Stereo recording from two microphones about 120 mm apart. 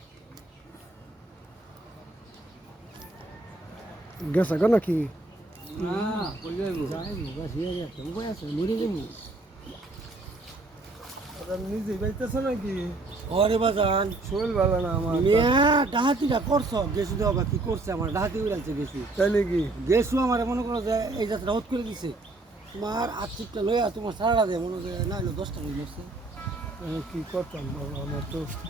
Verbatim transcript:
গেছে গো নাকি না কই যাইবো যাইবো বাস ইয়া ইয়া তো বই আছে মরে যাইবো আরে নিজে বাইতেছ নাকি ওরে বাজান শোল ভালো না আমার মিয়া ডাহাতিটা করছ গেছু দাও বাকি করছে আমার ডাহাতি উড়াইছে গেছু তাই নাকি গেছু আমারে মনে করো যে এই যাত্রা হত করে দিছে তোমার আটচিপটা লইয়া তোমার সারাটা দে মনে যে না হলো দশ টাকা নিছে কি করতাম আমার তো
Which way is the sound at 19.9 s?
25° right (ahead or behind).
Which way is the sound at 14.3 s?
5° right (ahead or behind).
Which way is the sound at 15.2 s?
40° right (ahead or behind).